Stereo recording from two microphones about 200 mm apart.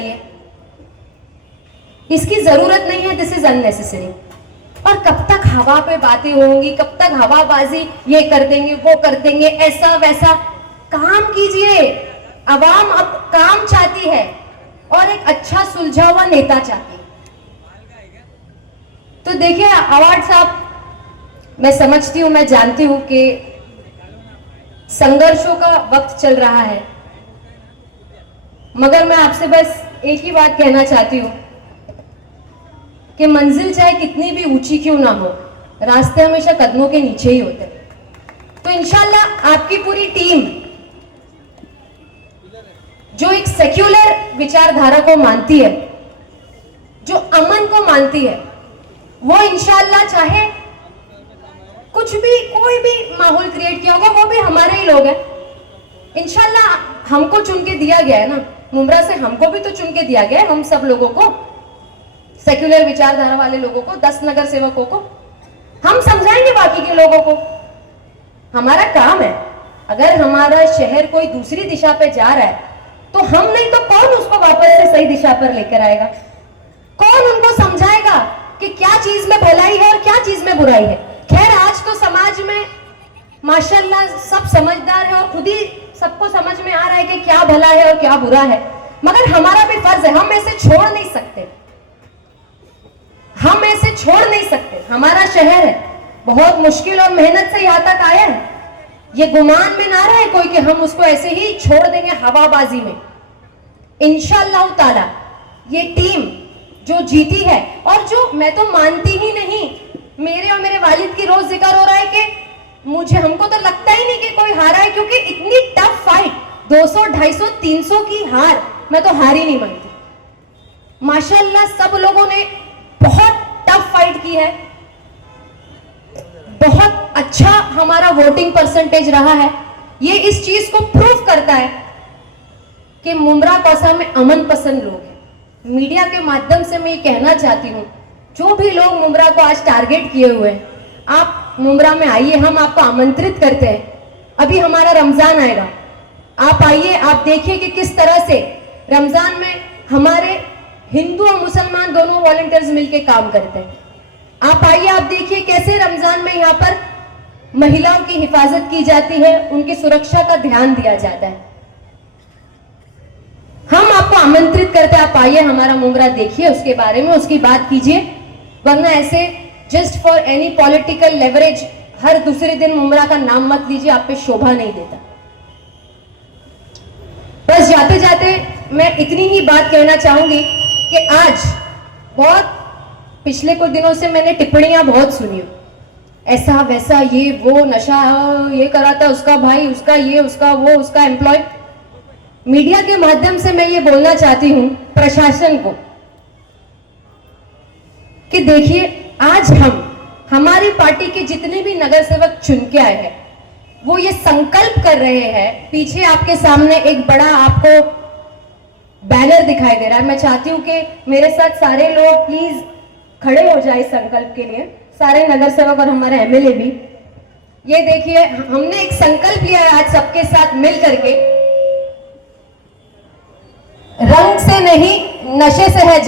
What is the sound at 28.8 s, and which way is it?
A woman's voice, 55° right (ahead or behind).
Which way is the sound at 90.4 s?
55° right (ahead or behind).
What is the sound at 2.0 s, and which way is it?
A woman's voice, 55° right (ahead or behind).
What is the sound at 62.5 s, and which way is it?
A woman's voice, 55° right (ahead or behind).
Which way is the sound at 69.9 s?
55° right (ahead or behind).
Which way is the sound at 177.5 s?
55° right (ahead or behind).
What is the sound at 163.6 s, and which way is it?
A woman's voice, 55° right (ahead or behind).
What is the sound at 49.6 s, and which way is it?
A woman's voice, 55° right (ahead or behind).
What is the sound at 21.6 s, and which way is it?
A woman's voice, 55° right (ahead or behind).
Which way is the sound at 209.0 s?
55° right (ahead or behind).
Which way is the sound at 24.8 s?
55° right (ahead or behind).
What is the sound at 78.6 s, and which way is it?
A woman's voice, 55° right (ahead or behind).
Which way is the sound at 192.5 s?
55° right (ahead or behind).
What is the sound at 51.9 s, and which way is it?
A woman's voice, 55° right (ahead or behind).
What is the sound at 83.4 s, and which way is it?
A woman's voice, 55° right (ahead or behind).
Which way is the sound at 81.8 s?
55° right (ahead or behind).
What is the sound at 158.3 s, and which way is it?
A woman's voice, 55° right (ahead or behind).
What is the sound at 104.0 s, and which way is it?
A woman's voice, 55° right (ahead or behind).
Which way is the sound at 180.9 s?
55° right (ahead or behind).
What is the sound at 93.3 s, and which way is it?
A woman's voice, 55° right (ahead or behind).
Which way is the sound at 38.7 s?
55° right (ahead or behind).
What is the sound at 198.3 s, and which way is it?
A woman's voice, 55° right (ahead or behind).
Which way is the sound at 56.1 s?
55° right (ahead or behind).